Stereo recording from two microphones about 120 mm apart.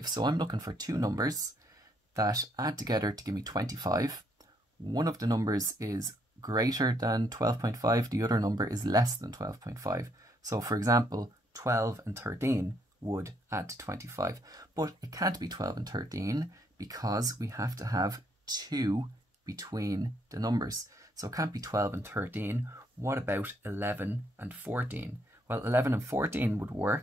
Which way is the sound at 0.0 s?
35° right (ahead or behind).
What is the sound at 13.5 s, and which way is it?
Speech, 25° right (ahead or behind).